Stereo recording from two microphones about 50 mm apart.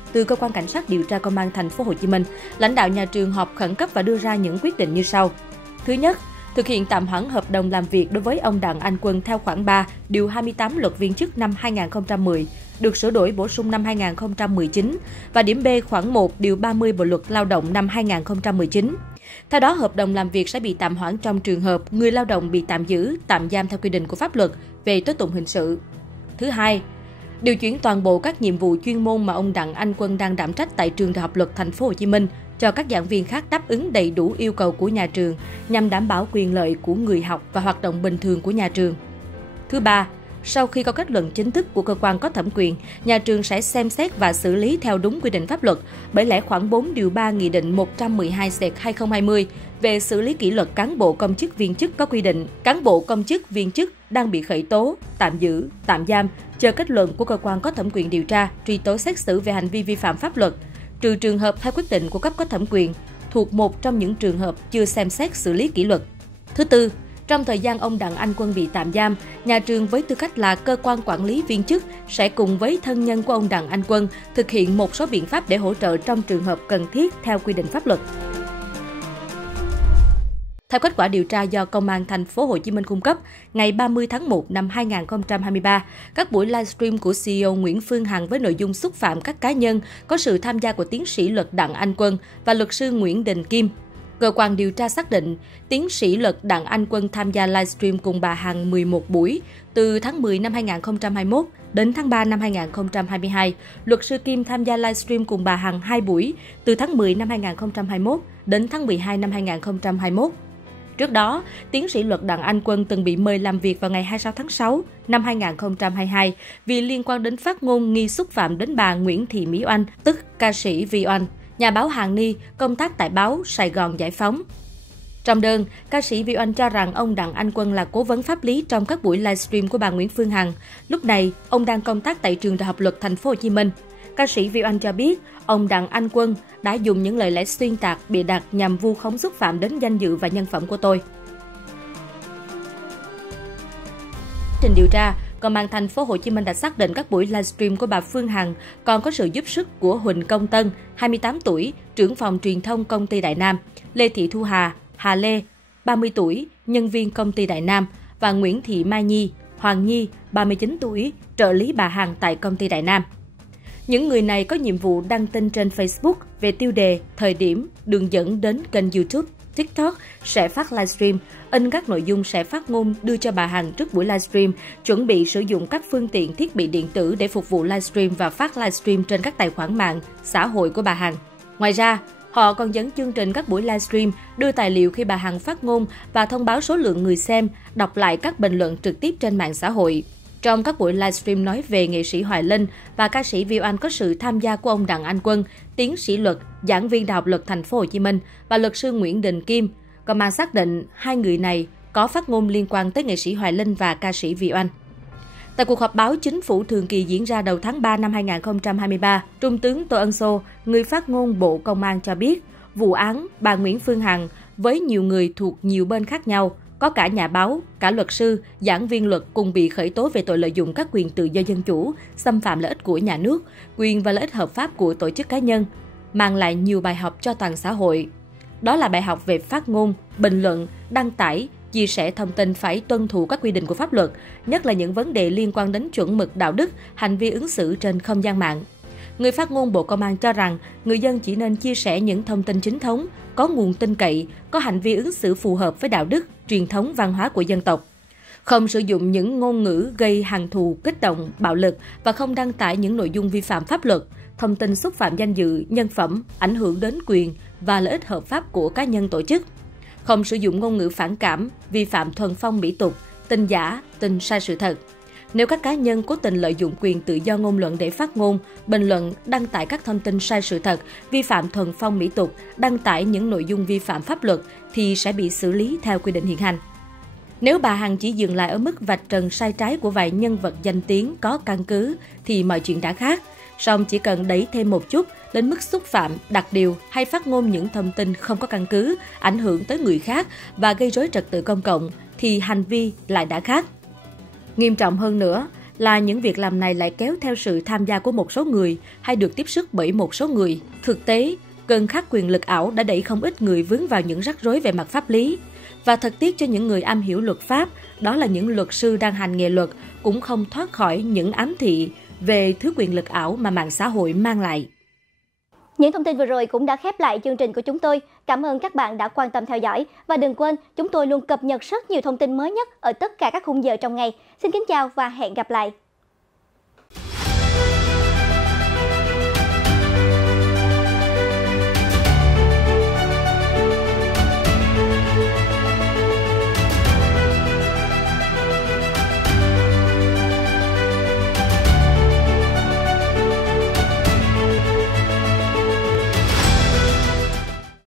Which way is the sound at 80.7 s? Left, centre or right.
Centre.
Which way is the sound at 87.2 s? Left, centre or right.
Centre.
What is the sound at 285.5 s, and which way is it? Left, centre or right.
A woman's voice, centre.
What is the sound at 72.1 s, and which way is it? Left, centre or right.
Speech, left.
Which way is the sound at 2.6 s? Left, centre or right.
Centre.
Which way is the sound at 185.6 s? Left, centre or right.
Left.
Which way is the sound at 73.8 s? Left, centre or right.
Centre.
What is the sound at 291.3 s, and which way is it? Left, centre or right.
A woman's voice, left.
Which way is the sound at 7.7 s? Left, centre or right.
Left.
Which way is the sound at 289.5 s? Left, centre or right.
Centre.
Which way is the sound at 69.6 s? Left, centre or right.
Left.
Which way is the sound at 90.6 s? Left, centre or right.
Left.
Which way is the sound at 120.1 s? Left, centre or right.
Centre.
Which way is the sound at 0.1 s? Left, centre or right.
Left.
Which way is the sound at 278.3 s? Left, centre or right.
Left.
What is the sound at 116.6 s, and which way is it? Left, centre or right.
A woman's voice, centre.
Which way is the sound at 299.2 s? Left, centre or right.
Centre.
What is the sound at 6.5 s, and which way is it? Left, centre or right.
A woman's voice, centre.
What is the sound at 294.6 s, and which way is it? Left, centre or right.
A woman's voice, left.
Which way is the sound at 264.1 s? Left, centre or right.
Centre.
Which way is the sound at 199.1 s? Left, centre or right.
Centre.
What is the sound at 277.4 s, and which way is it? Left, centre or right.
Speech, centre.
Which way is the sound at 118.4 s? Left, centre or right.
Left.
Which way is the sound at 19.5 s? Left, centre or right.
Left.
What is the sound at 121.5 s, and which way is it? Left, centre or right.
A woman's voice, centre.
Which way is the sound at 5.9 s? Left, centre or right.
Left.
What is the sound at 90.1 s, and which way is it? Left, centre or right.
Speech, centre.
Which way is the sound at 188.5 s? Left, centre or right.
Centre.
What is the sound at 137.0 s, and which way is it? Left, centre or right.
A woman's voice, centre.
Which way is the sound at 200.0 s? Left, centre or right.
Left.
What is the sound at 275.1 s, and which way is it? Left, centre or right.
Speech, left.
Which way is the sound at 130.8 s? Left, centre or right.
Left.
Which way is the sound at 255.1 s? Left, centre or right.
Left.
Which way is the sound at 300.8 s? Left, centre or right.
Left.